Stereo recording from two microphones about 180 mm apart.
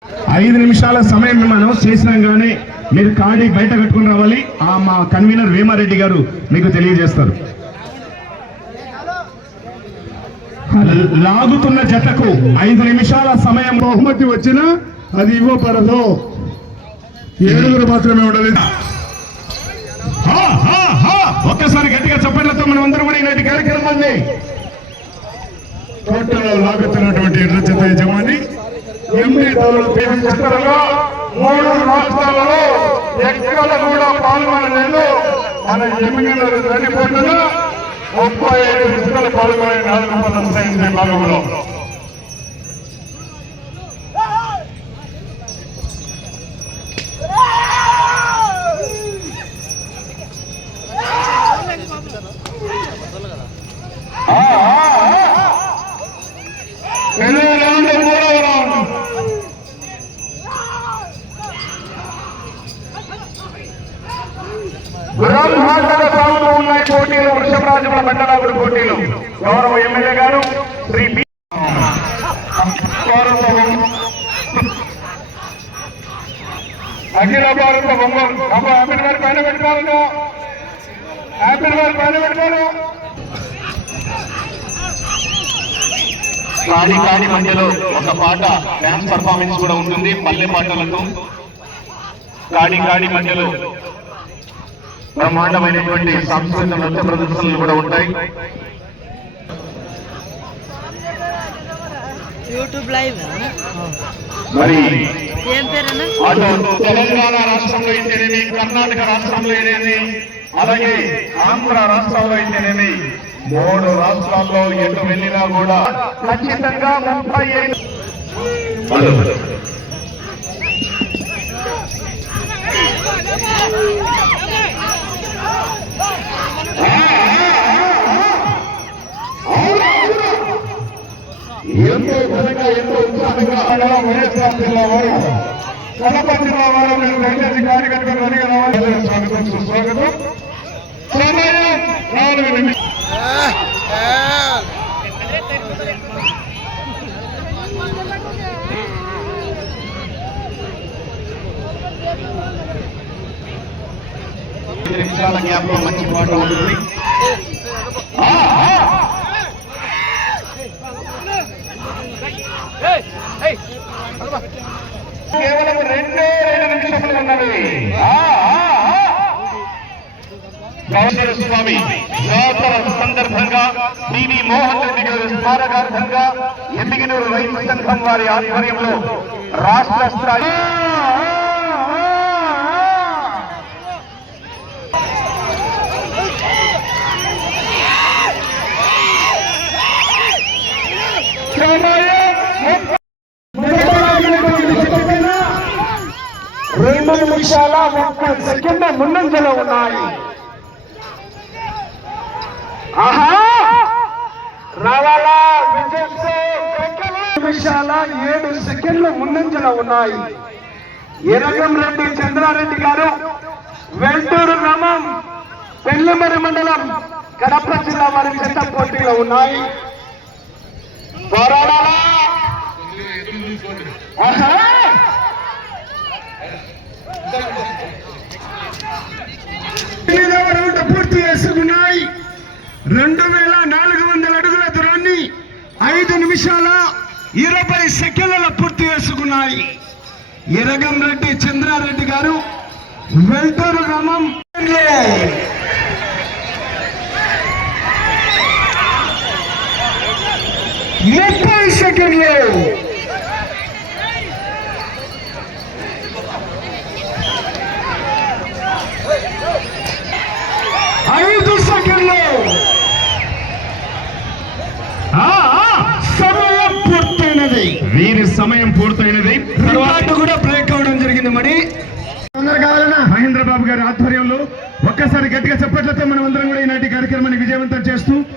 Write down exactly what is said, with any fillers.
ఐదు నిమిషాల సమయం మేము అనౌన్స్ చేసినాం కానీ మీరు కార్డు బయట కట్టుకుని రావాలి. ఆ మా కన్వీనర్ వేమారెడ్డి గారు మీకు తెలియజేస్తారు. లాగుతున్న జతకు ఐదు నిమిషాల సమయం బహుమతి వచ్చినా అది ఇవ్వబడదు. ఏడుగురు మాత్రమే ఉండాలి. ఒక్కసారి గట్టిగా చెప్పట్లతో మనం అందరం కూడా ఈనాటి కార్యక్రమాన్ని కోటలో లాగుతున్నటువంటి జత యజమాని ఎండి మూడు రాష్ట్రాలలో ఎక్కడ కూడా పాల్గొనలేదు. మన ఎమ్మెల్యేలు ముప్పై ఐదు జతలు పాల్గొనే నాలుగు వందల భాగంలో బ్రహ్మాండ సాగుతూ ఉన్నాయి పోటీలు. వృషభరాజుల మండలాపుడు పోటీలు గౌరవ ఎమ్మెల్యే గారు శ్రీ అఖిల భారత ఒంగోలు యాపిల్ గారి పైన పెట్టుకోవాలి. యాపిల్ గారి పైన పెట్టుకోవాలి. కాడి కాడి మధ్యలో ఒక పాట డాన్స్ పర్ఫార్మెన్స్ కూడా ఉంటుంది. పల్లె పాటలతో కాడి కాడి మధ్యలో బ్రహ్మాండమైనటువంటి సాంస్కృతిక నృత్య ప్రదర్శనలు కూడా ఉంటాయి. మరి అటు తెలంగాణ రాష్ట్రంలో అయితేనేమి, కర్ణాటక రాష్ట్రంలో అయితేనేమి, అలాగే ఆంధ్ర రాష్ట్రంలో అయితేనేమి, మూడు రాష్ట్రాల్లో ఎటు వెళ్ళినా కూడా ఖచ్చితంగా ముప్పై ఐదు ఎంతో ఘనంగా ఎంతో ఉత్సాహంగా వైఎస్ఆర్ జిల్లా వారు కడప జిల్లా వారు దయచేసి కార్యకర్తలు అడిగి రావాలి. స్వాగతం సుస్వాగతం. సమయం నాలుగు నిమిషాలు. నిమిషాల గ్యాప్ లో మంచి పాట ఉంటుంది. కేవలం రెండే రెండు నిమిషములు ఉన్నవి. స్వామి జాతర సందర్భంగా టీవీ మోహన్ రెడ్డి గారి స్మారకార్థంగా ఎమ్మిగినూరు రైతు సంఘం వారి ఆధ్వర్యంలో రాష్ట్ర స్థాయి రెండు నిమిషాల ఒక్క సెకండ్ ముందంజలో ఉన్నాయి. ఆహా రావాలా నిమిషాల ఏడు సెకండ్లు ముందంజలో ఉన్నాయి. ఎరగం రెడ్డి చంద్రారెడ్డి గారు, వెల్టూరు గ్రామం, పెళ్లిమరి మండలం, కడప జిల్లా వారి జత పోటీలో ఉన్నాయి. పోరాడాలా పూర్తి చేసుకున్నాయి. రెండు వేల నాలుగు వందల అడుగుల దూరాన్ని ఐదు నిమిషాల ఇరవై సెకండ్ల పూర్తి చేసుకున్నాయి. ఎరగం రెడ్డి చంద్రారెడ్డి గారు, వెల్టూరు గ్రామం. ముప్పై సెకండ్లు ఐదు సెకండ్లు సమయం పూర్తయినది. వీరి సమయం పూర్తయినది. తర్వాత కూడా బ్రేక్ అవడం జరిగింది. మరి మహేంద్ర బాబు గారి ఆధ్వర్యంలో ఒక్కసారి గట్టిగా చెప్పట్లతో మనం అందరం కూడా ఈనాటి కార్యక్రమాన్ని విజయవంతం చేస్తూ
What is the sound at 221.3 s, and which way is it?
Speech, 45° left (ahead or behind).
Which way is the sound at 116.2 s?
20° left (ahead or behind).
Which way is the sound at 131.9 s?
40° left (ahead or behind).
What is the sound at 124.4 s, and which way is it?
Jingle bell, 40° left (ahead or behind).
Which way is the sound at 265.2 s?
40° left (ahead or behind).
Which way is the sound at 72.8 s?
90° left.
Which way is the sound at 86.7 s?
20° left (ahead or behind).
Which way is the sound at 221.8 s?
60° left (ahead or behind).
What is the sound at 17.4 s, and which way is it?
A man's voice, 75° left (ahead or behind).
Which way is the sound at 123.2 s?
30° left (ahead or behind).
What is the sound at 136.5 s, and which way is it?
A man's voice, 45° left (ahead or behind).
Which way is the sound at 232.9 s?
75° left (ahead or behind).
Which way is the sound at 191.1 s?
75° left (ahead or behind).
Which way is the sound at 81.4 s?
50° left (ahead or behind).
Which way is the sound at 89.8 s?
50° left (ahead or behind).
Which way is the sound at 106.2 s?
40° left (ahead or behind).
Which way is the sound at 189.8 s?
40° left (ahead or behind).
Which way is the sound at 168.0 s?
65° left (ahead or behind).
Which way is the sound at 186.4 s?
30° right (ahead or behind).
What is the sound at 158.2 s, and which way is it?
Dog, 80° left.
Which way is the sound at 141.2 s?
75° left (ahead or behind).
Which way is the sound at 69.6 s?
15° left (ahead or behind).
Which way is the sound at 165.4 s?
55° left (ahead or behind).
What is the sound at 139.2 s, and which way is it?
Speech, 75° left (ahead or behind).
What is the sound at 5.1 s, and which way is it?
A man's voice, 90° left.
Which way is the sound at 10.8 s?
90° left.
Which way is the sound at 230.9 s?
55° left (ahead or behind).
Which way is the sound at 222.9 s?
80° left.